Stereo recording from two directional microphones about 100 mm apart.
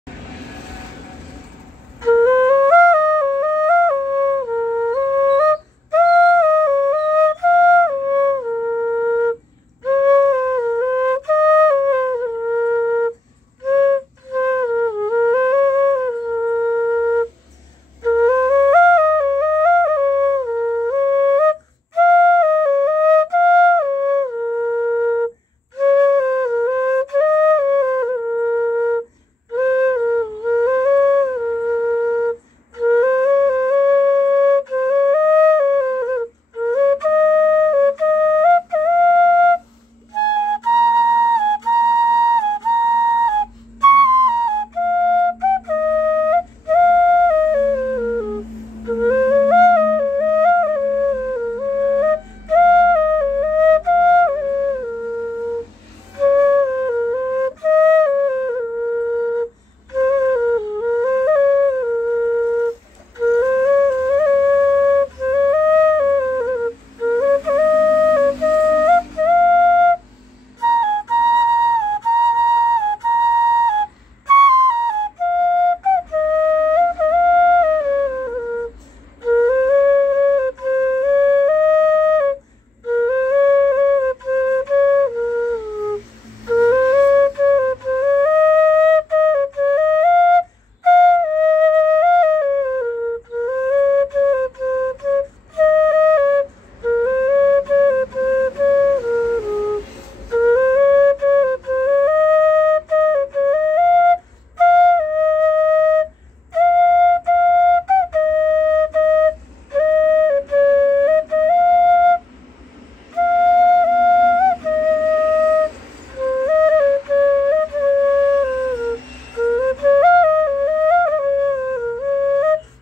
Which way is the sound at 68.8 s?
Centre (ahead or behind).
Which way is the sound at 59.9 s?
30° right (ahead or behind).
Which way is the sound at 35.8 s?
30° right (ahead or behind).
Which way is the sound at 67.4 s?
5° right (ahead or behind).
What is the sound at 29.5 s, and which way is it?
Flute, 30° right (ahead or behind).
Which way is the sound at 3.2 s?
20° right (ahead or behind).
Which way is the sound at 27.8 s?
30° right (ahead or behind).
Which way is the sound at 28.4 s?
25° right (ahead or behind).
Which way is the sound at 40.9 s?
30° right (ahead or behind).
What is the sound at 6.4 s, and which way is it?
Flute, 25° right (ahead or behind).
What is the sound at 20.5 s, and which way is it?
Music, 25° right (ahead or behind).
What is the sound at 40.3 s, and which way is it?
Flute, 30° right (ahead or behind).